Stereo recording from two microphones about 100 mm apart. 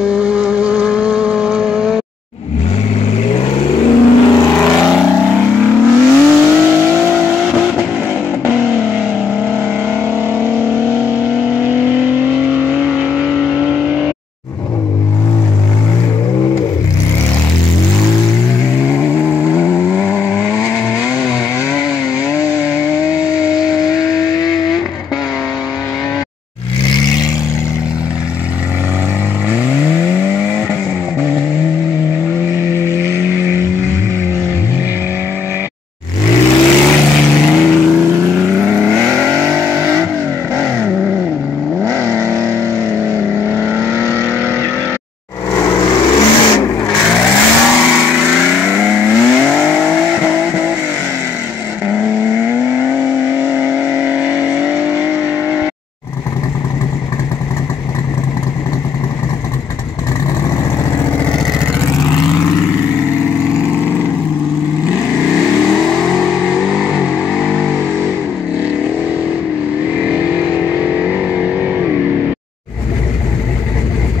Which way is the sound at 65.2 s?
5° left (ahead or behind).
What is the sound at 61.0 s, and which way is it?
Vehicle, 15° left (ahead or behind).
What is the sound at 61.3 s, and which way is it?
Vehicle, centre (ahead or behind).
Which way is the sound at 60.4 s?
35° left (ahead or behind).